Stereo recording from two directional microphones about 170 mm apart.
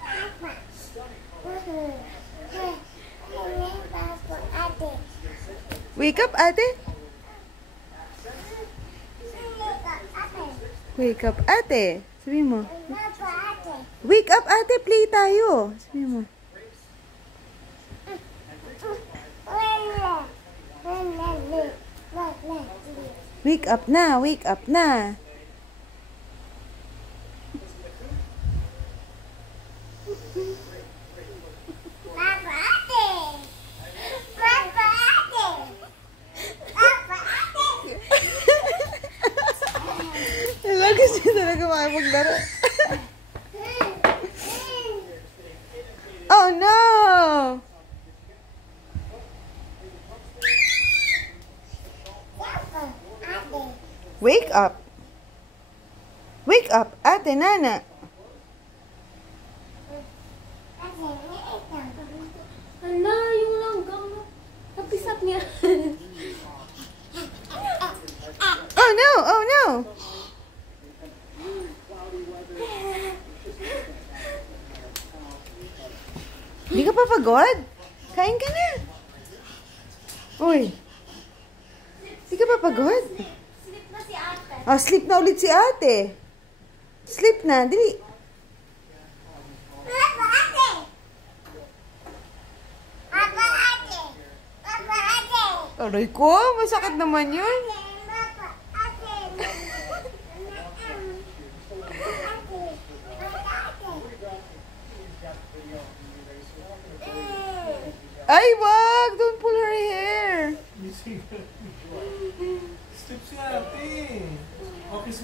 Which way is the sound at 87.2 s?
10° left (ahead or behind).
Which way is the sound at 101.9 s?
5° left (ahead or behind).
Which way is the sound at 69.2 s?
5° left (ahead or behind).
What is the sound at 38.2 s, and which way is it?
Chuckle, 25° left (ahead or behind).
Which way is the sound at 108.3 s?
Centre (ahead or behind).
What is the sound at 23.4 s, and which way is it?
Speech, 15° left (ahead or behind).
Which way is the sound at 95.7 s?
5° left (ahead or behind).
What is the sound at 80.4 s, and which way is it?
Speech, 5° left (ahead or behind).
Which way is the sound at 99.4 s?
5° left (ahead or behind).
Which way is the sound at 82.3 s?
5° left (ahead or behind).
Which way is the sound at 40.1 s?
25° left (ahead or behind).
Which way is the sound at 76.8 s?
5° left (ahead or behind).